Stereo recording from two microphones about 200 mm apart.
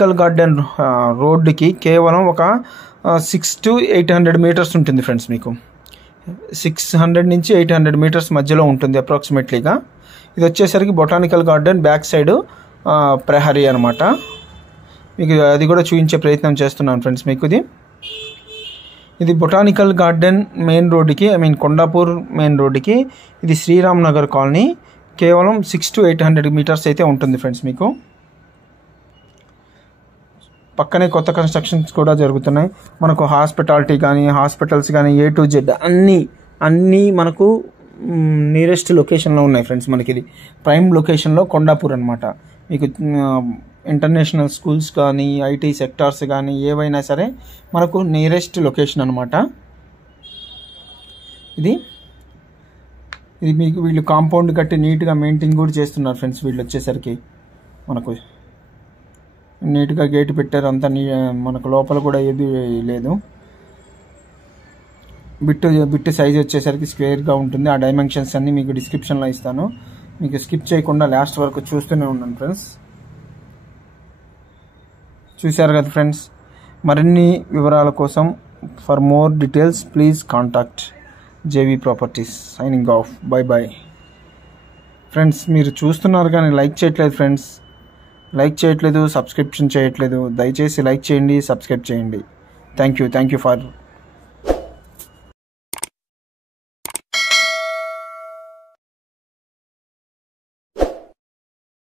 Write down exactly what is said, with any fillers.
Vithal garden రోడ్డుకి కేవలం ఒక six to eight hundred metres ఉంటుంది ఫ్రెండ్స్. మీకు సిక్స్ హండ్రెడ్ నుంచి ఎయిట్ హండ్రెడ్ మీటర్స్ మధ్యలో ఉంటుంది అప్రాక్సిమేట్లీగా. ఇది వచ్చేసరికి బొటానికల్ గార్డెన్ బ్యాక్ సైడ్ ప్రహరీ అనమాట. మీకు అది కూడా చూపించే ప్రయత్నం చేస్తున్నాను ఫ్రెండ్స్. మీకు ఇది ఇది బొటానికల్ గార్డెన్ మెయిన్ రోడ్డుకి ఐ మీన్ కొండాపూర్ మెయిన్ రోడ్డుకి ఇది శ్రీరామ్ నగర్ కాలనీ. కేవలం six to eight hundred metres అయితే ఉంటుంది ఫ్రెండ్స్. మీకు పక్కనే కొత్త కన్స్ట్రక్షన్స్ కూడా జరుగుతున్నాయి. మనకు హాస్పిటాలిటీ కానీ హాస్పిటల్స్ కానీ ఏ టు జెడ్ అన్నీ అన్నీ మనకు నియరెస్ట్ లొకేషన్లో ఉన్నాయి ఫ్రెండ్స్. మనకి ఇది ప్రైమ్ లొకేషన్లో కొండాపూర్ అనమాట. మీకు ఇంటర్నేషనల్ స్కూల్స్ కానీ ఐటీ సెక్టార్స్ కానీ ఏవైనా సరే మనకు నియరెస్ట్ లొకేషన్ అనమాట. ఇది ఇది మీకు వీళ్ళు కాంపౌండ్ కట్టి నీట్గా మెయింటైన్ కూడా చేస్తున్నారు ఫ్రెండ్స్. వీళ్ళు వచ్చేసరికి మనకు నీట్గా గేట్ పెట్టారు అంతా. నీ మనకు లోపల కూడా ఏది లేదు. బిట్టు బిట్టు సైజ్ వచ్చేసరికి స్క్వేర్గా ఉంటుంది. ఆ డైమెన్షన్స్ అన్నీ మీకు డిస్క్రిప్షన్లో ఇస్తాను. మీకు స్కిప్ చేయకుండా లాస్ట్ వరకు చూస్తూనే ఉన్నాను ఫ్రెండ్స్. చూశారు కదా ఫ్రెండ్స్. మరిన్ని వివరాల కోసం for more details please contact JV properties. Signing off. By bye friends. మీరు చూస్తున్నారు కానీ లైక్ చేయట్లేదు ఫ్రెండ్స్. లైక్ చేయట్లేదు, సబ్స్క్రిప్షన్ చేయట్లేదు. దయచేసి లైక్ చేయండి, సబ్స్క్రైబ్ చేయండి. Thank you thank you for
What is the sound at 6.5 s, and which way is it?
Speech, centre (ahead or behind).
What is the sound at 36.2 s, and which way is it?
Speech, centre (ahead or behind).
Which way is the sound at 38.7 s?
15° right (ahead or behind).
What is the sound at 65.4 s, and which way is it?
Speech, 5° right (ahead or behind).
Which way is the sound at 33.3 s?
Centre (ahead or behind).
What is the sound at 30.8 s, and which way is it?
Speech, centre (ahead or behind).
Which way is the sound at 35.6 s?
25° right (ahead or behind).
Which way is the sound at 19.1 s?
Centre (ahead or behind).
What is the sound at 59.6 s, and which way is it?
Speech, 10° right (ahead or behind).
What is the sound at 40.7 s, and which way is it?
Speech, 5° right (ahead or behind).